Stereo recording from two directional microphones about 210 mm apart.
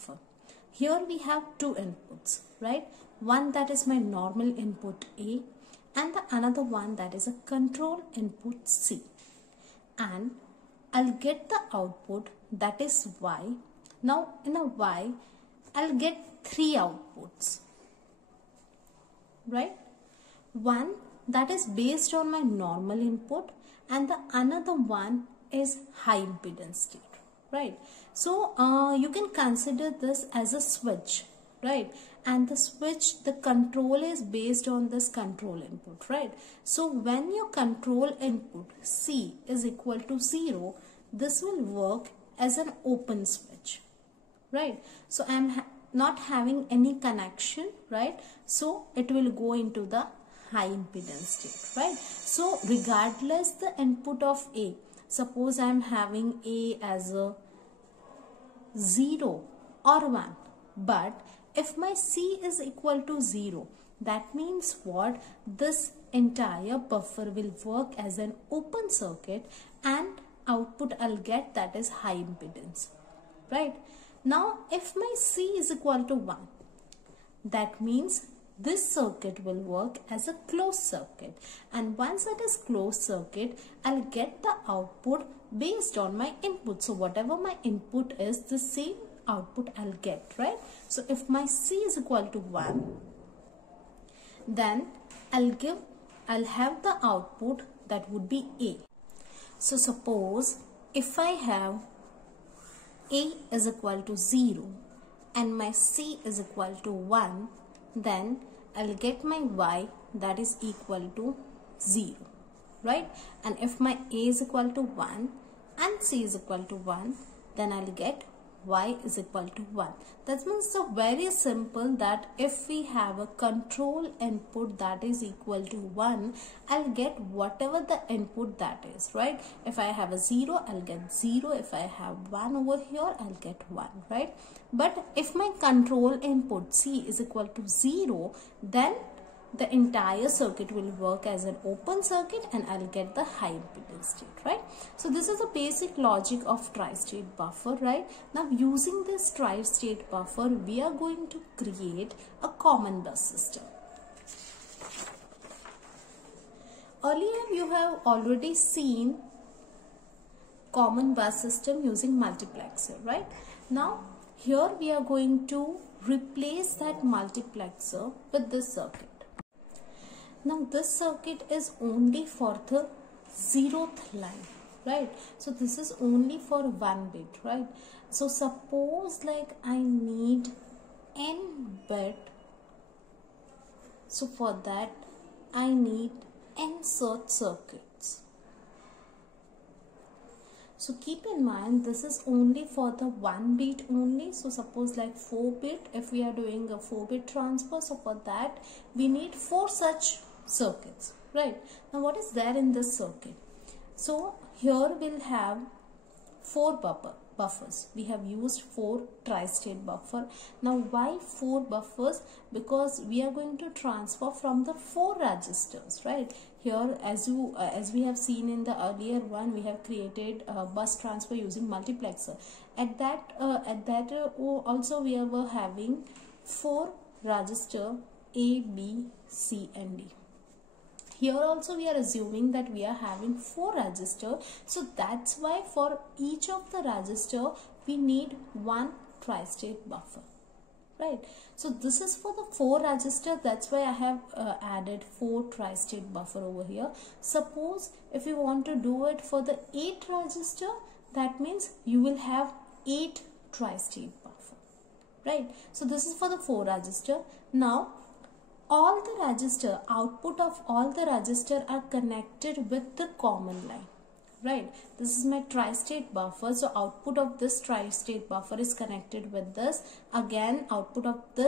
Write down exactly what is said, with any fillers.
Here we have two inputs, right? One that is my normal input A and the another one that is a control input C. And I'll get the output that is Y. Now in a Y, I'll get three outputs, right? One that is based on my normal input and the another one is high impedance state, right? So uh, you can consider this as a switch, right? And the switch, the control is based on this control input, right? So when your control input C is equal to zero, this will work as an open switch, right? So I am ha not having any connection, right? So it will go into the high impedance state, right? So regardless the input of A, suppose I am having A as a zero or one, but if my C is equal to zero, that means what? This entire buffer will work as an open circuit and output I'll get that is high impedance, right? Now if my C is equal to one, that means this circuit will work as a closed circuit, and once it is closed circuit, I'll get the output based on my input. So whatever my input is, the same output I'll get, right? So if my C is equal to one, then I'll give I'll have the output that would be A. So suppose if I have A is equal to zero and my C is equal to one, then I'll get my Y that is equal to zero, right? And if my A is equal to one and C is equal to one, then I'll get Y is equal to one. That means it's very simple that if we have a control input that is equal to one, I'll get whatever the input that is, right? If I have a zero, I'll get zero. If I have one over here, I'll get one, right? But if my control input C is equal to zero, then the entire circuit will work as an open circuit and I'll get the high impedance state, right? So this is the basic logic of tri-state buffer, right? Now using this tri-state buffer, we are going to create a common bus system. Earlier you have already seen common bus system using multiplexer, right? Now here we are going to replace that multiplexer with this circuit. Now this circuit is only for the zeroth line, right? So this is only for one bit, right? So suppose like I need n bit, so for that I need n such circuits. So keep in mind this is only for the one bit only. So suppose like four bit, if we are doing a four bit transfer, so for that we need four such circuits, right? Now what is there in this circuit? So here we'll have four buffer buffers. We have used four tri-state buffer. Now why four buffers? Because we are going to transfer from the four registers, right? Here as you uh, as we have seen in the earlier one, we have created a bus transfer using multiplexer. At that uh, at that uh, also we were having four register A, B, C and D. Here also we are assuming that we are having four register, so that's why for each of the register we need one tri-state buffer, right? So this is for the four register, that's why I have uh, added four tri-state buffer over here. Suppose if you want to do it for the eight register, that means you will have eight tri-state buffer, right? So this is for the four register. Now all the register, output of all the register are connected with the common line, right? This is my tri-state buffer. So output of this tri-state buffer is connected with this. Again, output of this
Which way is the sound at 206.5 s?
30° right (ahead or behind).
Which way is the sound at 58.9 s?
30° right (ahead or behind).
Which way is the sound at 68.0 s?
30° right (ahead or behind).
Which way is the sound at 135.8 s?
30° right (ahead or behind).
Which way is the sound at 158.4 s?
30° right (ahead or behind).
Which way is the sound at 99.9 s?
30° right (ahead or behind).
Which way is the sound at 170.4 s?
30° right (ahead or behind).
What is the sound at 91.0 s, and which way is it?
A woman's voice, 30° right (ahead or behind).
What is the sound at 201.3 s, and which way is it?
A woman's voice, 30° right (ahead or behind).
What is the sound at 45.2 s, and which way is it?
A woman's voice, 30° right (ahead or behind).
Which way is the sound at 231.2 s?
25° right (ahead or behind).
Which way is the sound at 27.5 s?
30° right (ahead or behind).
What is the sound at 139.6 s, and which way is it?
A woman's voice, 25° right (ahead or behind).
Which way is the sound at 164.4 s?
25° right (ahead or behind).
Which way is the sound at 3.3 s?
30° right (ahead or behind).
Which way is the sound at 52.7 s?
30° right (ahead or behind).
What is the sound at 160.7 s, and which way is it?
A woman's voice, 30° right (ahead or behind).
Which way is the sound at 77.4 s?
30° right (ahead or behind).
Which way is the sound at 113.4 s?
30° right (ahead or behind).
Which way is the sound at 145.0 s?
25° right (ahead or behind).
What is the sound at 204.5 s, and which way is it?
A woman's voice, 25° right (ahead or behind).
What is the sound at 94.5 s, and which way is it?
A woman's voice, 30° right (ahead or behind).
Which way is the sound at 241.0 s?
25° right (ahead or behind).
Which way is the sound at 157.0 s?
30° right (ahead or behind).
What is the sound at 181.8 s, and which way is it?
Speech, 25° right (ahead or behind).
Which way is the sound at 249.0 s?
30° right (ahead or behind).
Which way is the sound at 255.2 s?
25° right (ahead or behind).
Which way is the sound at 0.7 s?
30° right (ahead or behind).